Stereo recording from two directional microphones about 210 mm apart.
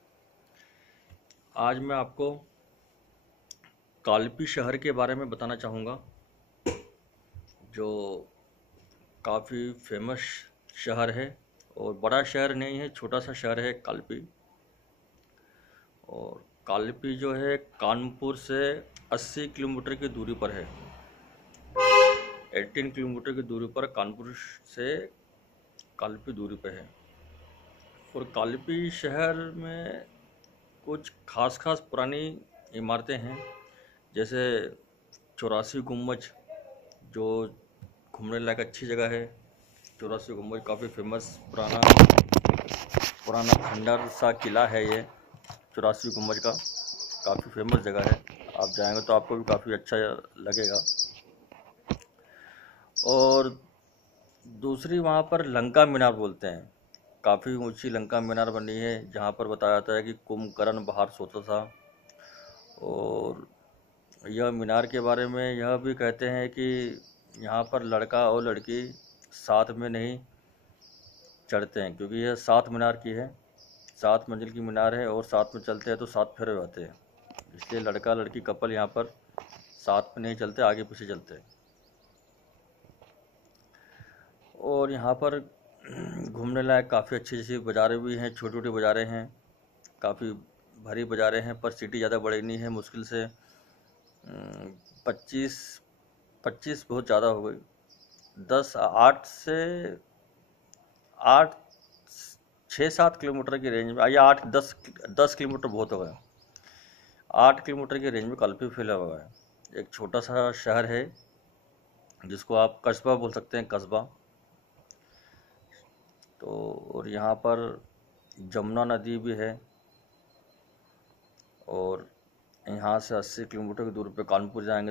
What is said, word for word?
आज मैं आपको कालपी शहर के बारे में बताना चाहूँगा, जो काफ़ी फेमस शहर है और बड़ा शहर नहीं है, छोटा सा शहर है कालपी। और कालपी जो है कानपुर से अस्सी किलोमीटर की दूरी पर है। अठारह किलोमीटर की दूरी पर कानपुर से कालपी दूरी पर है। और कालपी शहर में कुछ खास खास पुरानी इमारतें हैं, जैसे चौरासी गुम्बज, जो घूमने लायक अच्छी जगह है। चौरासी गुम्बज काफ़ी फेमस पुराना पुराना खंडर सा किला है। ये चौरासी गुम्बज का काफ़ी फेमस जगह है, आप जाएंगे तो आपको भी काफ़ी अच्छा लगेगा। और दूसरी वहाँ पर लंका मीनार बोलते हैं, काफ़ी ऊंची लंका मीनार बनी है, जहाँ पर बताया जाता है कि कुंभकर्ण बाहर सोता था। और यह मीनार के बारे में यह भी कहते हैं कि यहाँ पर लड़का और लड़की साथ में नहीं चढ़ते हैं, क्योंकि यह सात मीनार की है, सात मंजिल की मीनार है और साथ में चलते हैं तो सात फेरे होते हैं, इसलिए लड़का लड़की कपल यहाँ पर साथ में नहीं चलते, आगे पीछे चलते हैं। और यहाँ पर घूमने लायक काफ़ी अच्छी अच्छी बाज़ारें भी हैं, छोटी छोटी बाज़ारें हैं, काफ़ी भरी बाज़ारें हैं, पर सिटी ज़्यादा बड़ी नहीं है। मुश्किल से पच्चीस पच्चीस बहुत ज़्यादा हो गई, दस आठ से आठ छः सात किलोमीटर की रेंज में, या आठ दस दस किलोमीटर बहुत हो गए, आठ किलोमीटर की रेंज में कालपी फैला हुआ है। एक छोटा सा शहर है जिसको आप कस्बा बोल सकते हैं, कस्बा। तो और यहाँ पर जमुना नदी भी है। और यहाँ से अस्सी किलोमीटर की दूरी पे कानपुर जाएंगे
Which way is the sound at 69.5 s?
40° left (ahead or behind).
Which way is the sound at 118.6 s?
40° left (ahead or behind).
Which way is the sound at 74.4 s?
40° left (ahead or behind).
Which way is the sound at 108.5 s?
5° left (ahead or behind).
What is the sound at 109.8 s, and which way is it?
Speech, 45° left (ahead or behind).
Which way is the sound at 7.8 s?
45° left (ahead or behind).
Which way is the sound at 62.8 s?
40° left (ahead or behind).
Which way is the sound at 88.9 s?
45° left (ahead or behind).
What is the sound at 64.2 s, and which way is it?
Speech, 45° left (ahead or behind).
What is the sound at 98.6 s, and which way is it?
Speech, 45° left (ahead or behind).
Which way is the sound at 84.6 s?
40° left (ahead or behind).